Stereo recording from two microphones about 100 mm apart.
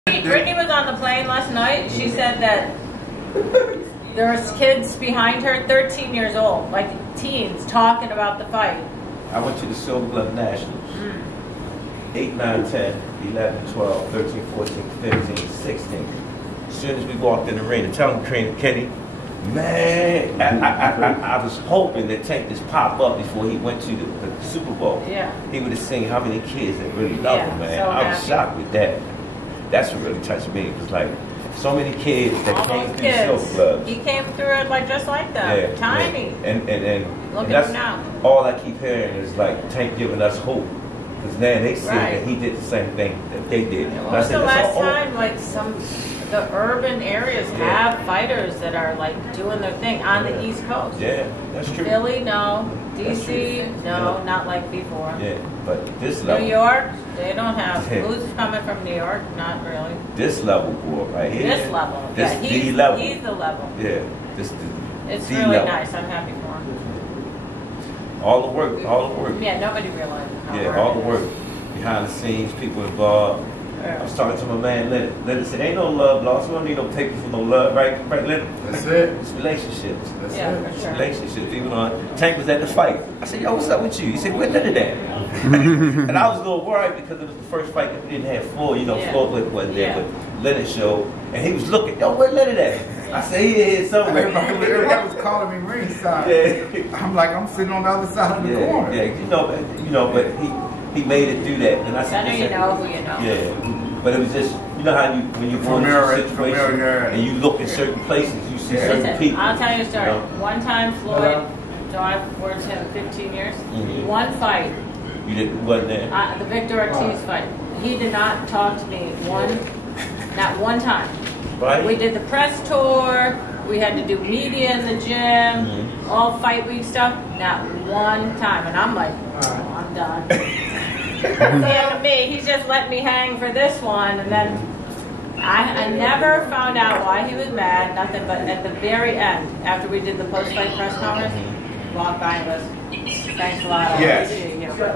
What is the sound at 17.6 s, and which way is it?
Speech, 15° right (ahead or behind).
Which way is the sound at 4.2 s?
20° left (ahead or behind).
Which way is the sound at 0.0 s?
20° left (ahead or behind).